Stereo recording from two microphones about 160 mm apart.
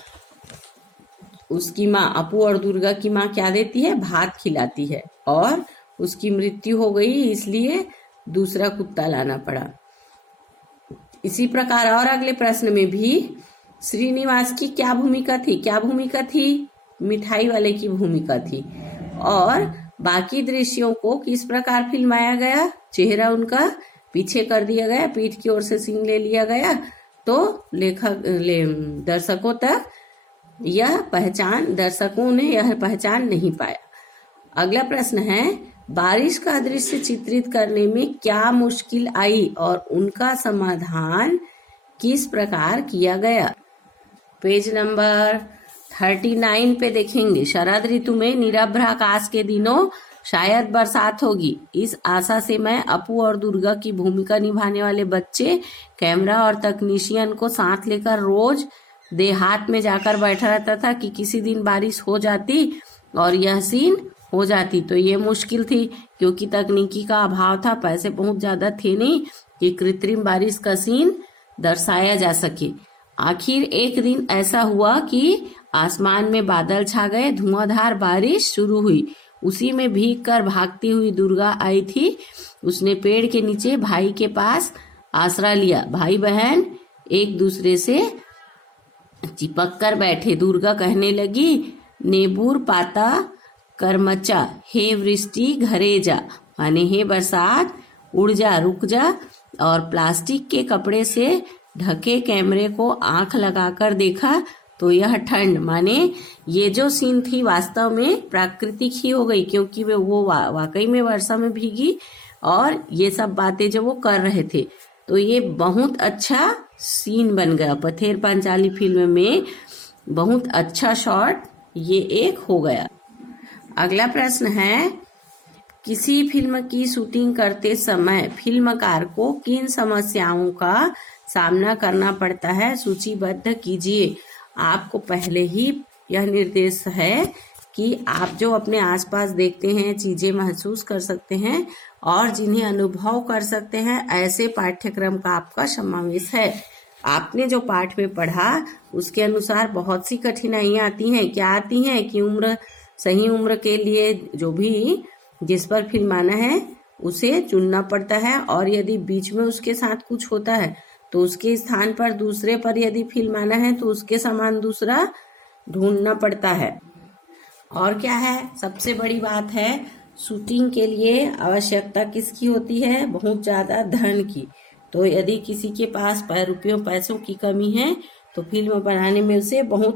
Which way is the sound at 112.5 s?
25° left (ahead or behind).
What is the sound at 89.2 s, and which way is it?
Speech, 30° left (ahead or behind).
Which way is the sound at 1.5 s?
25° left (ahead or behind).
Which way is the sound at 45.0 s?
25° left (ahead or behind).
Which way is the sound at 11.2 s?
20° left (ahead or behind).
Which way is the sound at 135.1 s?
20° left (ahead or behind).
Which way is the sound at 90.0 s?
30° left (ahead or behind).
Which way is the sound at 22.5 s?
20° left (ahead or behind).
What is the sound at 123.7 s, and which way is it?
Speech, 20° left (ahead or behind).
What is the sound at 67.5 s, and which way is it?
A woman's voice, 25° left (ahead or behind).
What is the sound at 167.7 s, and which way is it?
A woman's voice, 20° left (ahead or behind).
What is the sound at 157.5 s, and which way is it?
A woman's voice, 20° left (ahead or behind).